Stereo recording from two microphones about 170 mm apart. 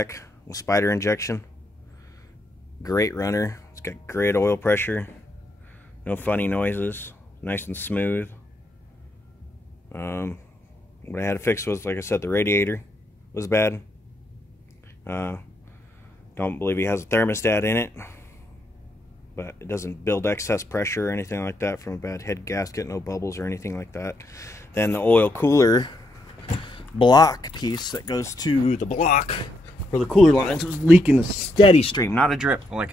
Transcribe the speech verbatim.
with spider injection. Great runner. It's got great oil pressure. No funny noises. Nice and smooth. Um, what I had to fix was, like I said, the radiator was bad. Uh, don't believe he has a thermostat in it, but it doesn't build excess pressure or anything like that from a bad head gasket. No bubbles or anything like that. Then the oil cooler block piece that goes to the block for the cooler lines was leaking a steady stream, not a drip, like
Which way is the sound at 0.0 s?
15° left (ahead or behind).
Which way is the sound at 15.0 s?
15° left (ahead or behind).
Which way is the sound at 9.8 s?
15° left (ahead or behind).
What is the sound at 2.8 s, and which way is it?
Speech, 20° left (ahead or behind).